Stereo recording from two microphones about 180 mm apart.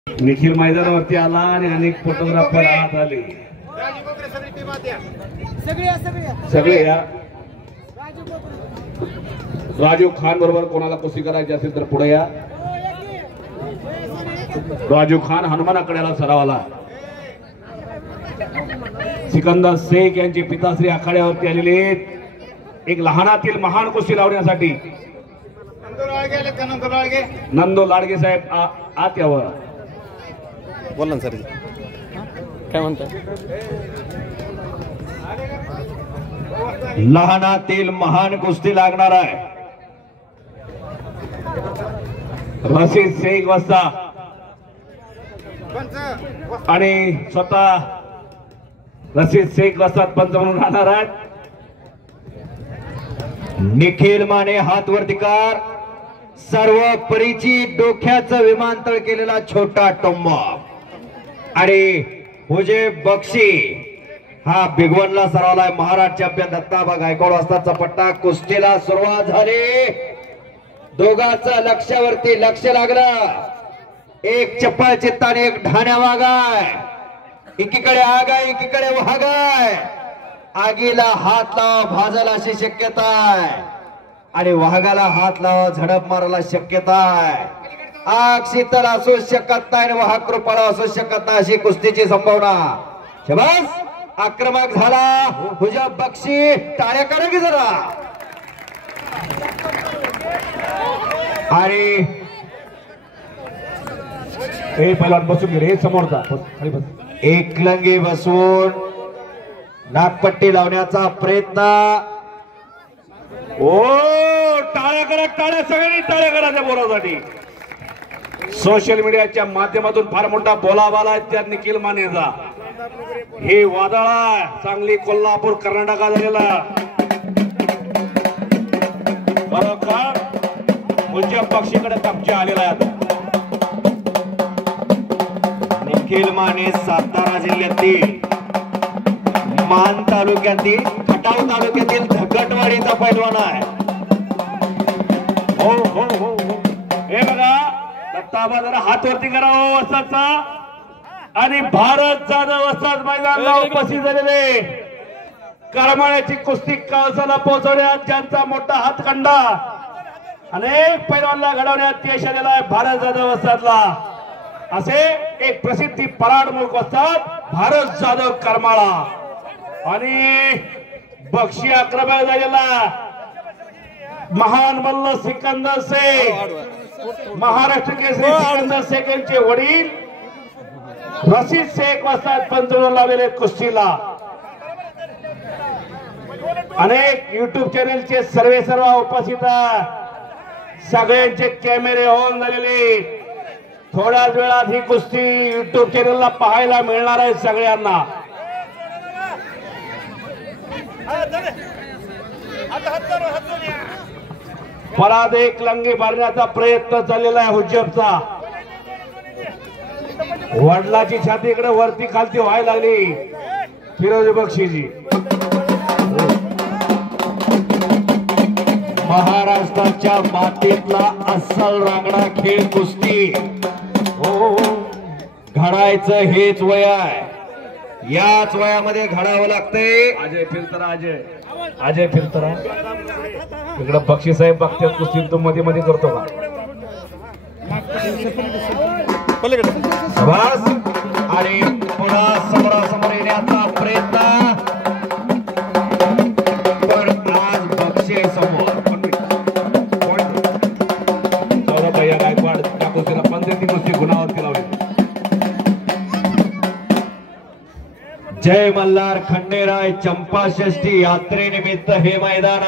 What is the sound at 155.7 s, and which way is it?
A man's voice, 15° right (ahead or behind).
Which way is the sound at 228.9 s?
45° right (ahead or behind).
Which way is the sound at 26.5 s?
40° left (ahead or behind).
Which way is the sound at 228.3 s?
25° right (ahead or behind).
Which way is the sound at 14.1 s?
40° right (ahead or behind).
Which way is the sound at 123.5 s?
50° right (ahead or behind).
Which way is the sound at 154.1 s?
20° right (ahead or behind).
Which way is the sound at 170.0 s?
15° right (ahead or behind).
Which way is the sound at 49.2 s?
45° left (ahead or behind).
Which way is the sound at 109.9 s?
20° right (ahead or behind).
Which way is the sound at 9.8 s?
55° left (ahead or behind).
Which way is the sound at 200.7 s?
Centre (ahead or behind).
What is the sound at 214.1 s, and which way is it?
A man's voice, 20° right (ahead or behind).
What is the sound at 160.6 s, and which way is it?
A man's voice, 25° right (ahead or behind).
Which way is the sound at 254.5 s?
40° left (ahead or behind).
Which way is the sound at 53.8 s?
45° left (ahead or behind).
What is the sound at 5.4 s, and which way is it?
Speech, 25° right (ahead or behind).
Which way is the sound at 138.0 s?
5° right (ahead or behind).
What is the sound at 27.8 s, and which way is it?
A man's voice, 45° left (ahead or behind).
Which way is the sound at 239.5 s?
20° left (ahead or behind).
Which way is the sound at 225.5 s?
30° right (ahead or behind).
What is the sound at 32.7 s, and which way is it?
Speech, 10° left (ahead or behind).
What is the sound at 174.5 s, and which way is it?
A man's voice, 20° right (ahead or behind).